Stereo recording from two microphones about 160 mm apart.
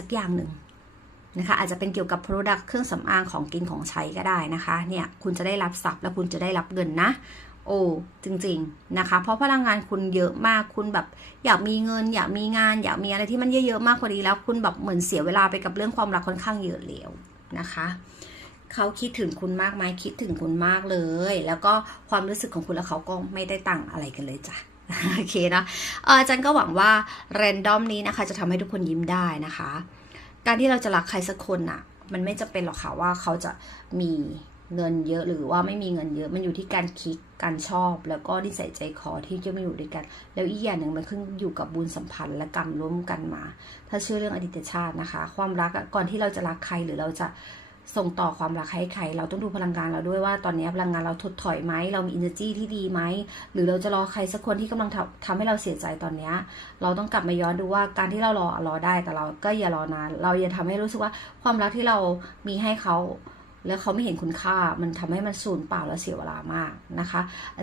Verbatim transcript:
สักอย่างหนึ่งนะคะอาจจะเป็นเกี่ยวกับ product เครื่องสำอางของกินของใช้ก็ได้นะคะเนี่ยคุณจะได้รับทรัพย์และคุณจะได้รับเงินนะโอ้จริงๆนะคะเพราะพลังงานคุณเยอะมากคุณแบบอยากมีเงินอยากมีงานอยากมีอะไรที่มันเยอะๆมากกว่านี้แล้วคุณแบบเหมือนเสียเวลาไปกับเรื่องความรักค่อนข้างเยอะแล้วนะคะเขาคิดถึงคุณมากไหมคิดถึงคุณมากเลยแล้วก็ความรู้สึกของคุณและเขาก็ไม่ได้ต่างอะไรกันเลยจ้ะโอเคนะอาจารย์ก็หวังว่าแรนดอมนี้นะคะจะทำให้ทุกคนยิ้มได้นะคะการที่เราจะรักใครสักคนอ่ะมันไม่จำเป็นหรอกค่ะว่าเขาจะมีเงินเยอะหรือว่าไม่มีเงินเยอะมันอยู่ที่การคลิกการชอบแล้วก็นิสัยใจคอที่จะมาอยู่ด้วยกันแล้วอีกอย่างหนึ่งมันขึ้นอยู่กับบุญสัมพันธ์และกรรมร่วมกันมาถ้าเชื่อเรื่องอดีตชาตินะคะความรักก่อนที่เราจะรักใครหรือเราจะส่งต่อความรักให้ใครเราต้องดูพลังงานเราด้วยว่าตอนนี้พลังงานเราถดถอยไหมเรามี energy ที่ดีไหมหรือเราจะรอใครสักคนที่กำลังทำทำให้เราเสียใจตอนนี้เราต้องกลับมาย้อนดูว่าการที่เรารอรอได้แต่เราก็อย่ารอนานเราอย่าทำให้รู้สึกว่าความรักที่เรามีให้เขาแล้วเขาไม่เห็นคุณค่ามันทำให้มันสูญเปล่าและเสียเวลามากนะคะ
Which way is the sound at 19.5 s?
20° right (ahead or behind).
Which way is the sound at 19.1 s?
Centre (ahead or behind).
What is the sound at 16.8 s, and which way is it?
Speech, centre (ahead or behind).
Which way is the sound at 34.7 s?
25° right (ahead or behind).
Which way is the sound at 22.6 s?
10° right (ahead or behind).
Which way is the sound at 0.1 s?
15° right (ahead or behind).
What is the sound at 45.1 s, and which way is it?
A woman's voice, 25° right (ahead or behind).